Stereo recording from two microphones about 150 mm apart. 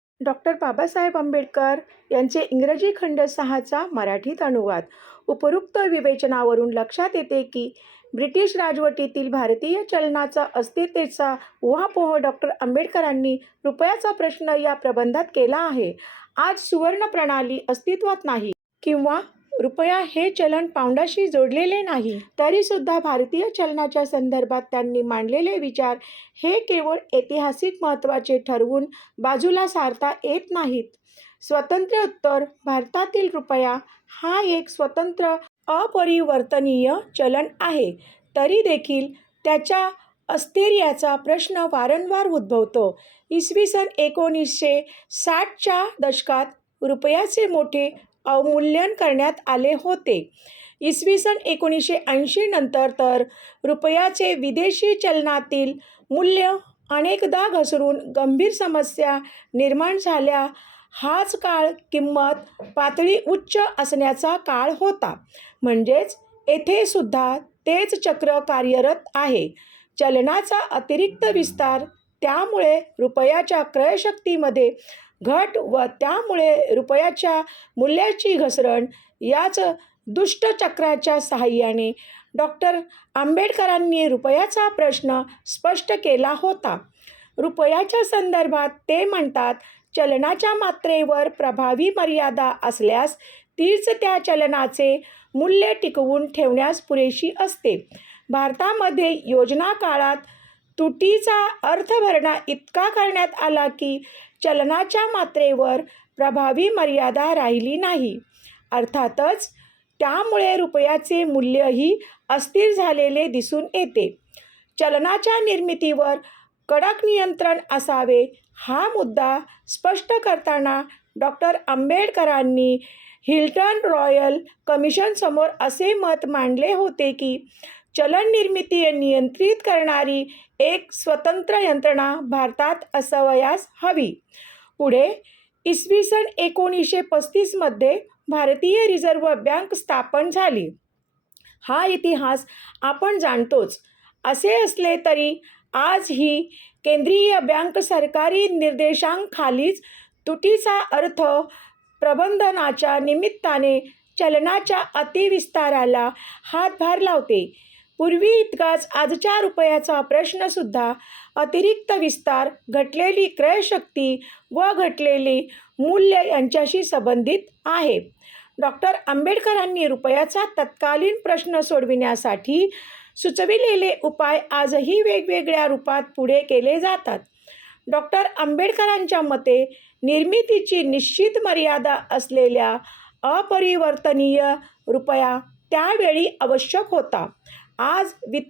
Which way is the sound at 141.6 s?
10° left (ahead or behind).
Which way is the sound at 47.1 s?
15° left (ahead or behind).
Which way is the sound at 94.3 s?
15° left (ahead or behind).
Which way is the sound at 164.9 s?
10° left (ahead or behind).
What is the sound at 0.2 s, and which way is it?
Speech, 15° left (ahead or behind).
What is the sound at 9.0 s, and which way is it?
A woman's voice, 20° right (ahead or behind).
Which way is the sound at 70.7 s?
20° left (ahead or behind).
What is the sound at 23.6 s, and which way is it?
A woman's voice, 20° left (ahead or behind).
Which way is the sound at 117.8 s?
15° left (ahead or behind).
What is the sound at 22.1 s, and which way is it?
Speech, 15° left (ahead or behind).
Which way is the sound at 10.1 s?
15° left (ahead or behind).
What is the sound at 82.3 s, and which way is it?
Speech, 20° left (ahead or behind).